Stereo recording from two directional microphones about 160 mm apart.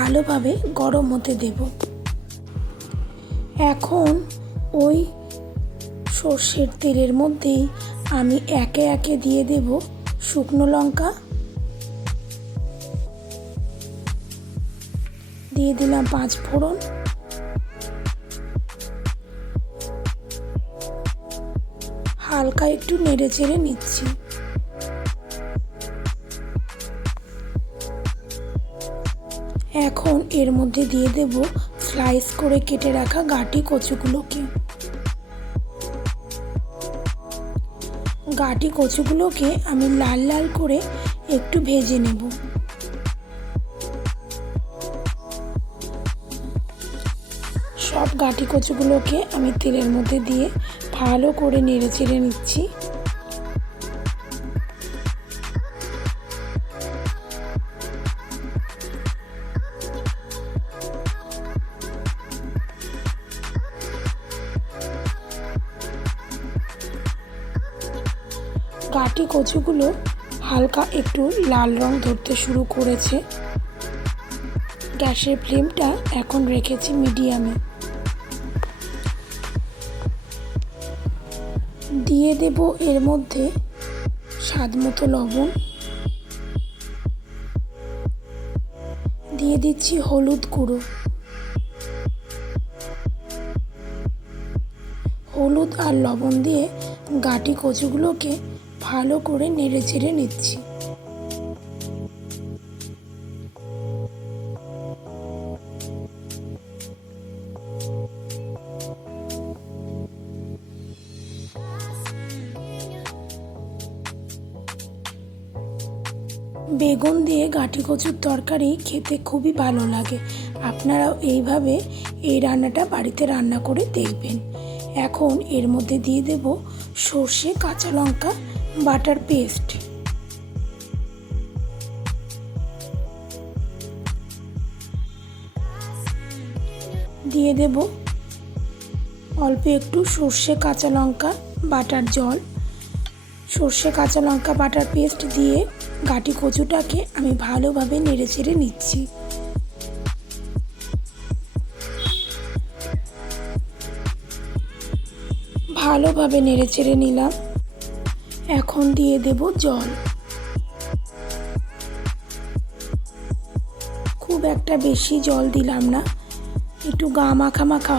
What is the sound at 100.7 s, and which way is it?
Music, centre (ahead or behind).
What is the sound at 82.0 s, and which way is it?
Speech, 30° right (ahead or behind).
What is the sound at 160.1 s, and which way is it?
Music, centre (ahead or behind).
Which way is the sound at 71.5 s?
30° right (ahead or behind).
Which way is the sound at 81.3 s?
5° left (ahead or behind).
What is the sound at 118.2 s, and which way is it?
A woman's voice, 35° right (ahead or behind).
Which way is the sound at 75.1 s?
30° right (ahead or behind).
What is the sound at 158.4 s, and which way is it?
A woman's voice, 35° right (ahead or behind).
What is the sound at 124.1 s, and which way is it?
Music, 35° right (ahead or behind).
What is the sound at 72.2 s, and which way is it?
Speech, 30° right (ahead or behind).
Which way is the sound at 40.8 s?
Centre (ahead or behind).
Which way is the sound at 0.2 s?
35° right (ahead or behind).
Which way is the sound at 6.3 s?
35° right (ahead or behind).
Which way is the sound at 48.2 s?
30° right (ahead or behind).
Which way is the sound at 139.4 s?
35° right (ahead or behind).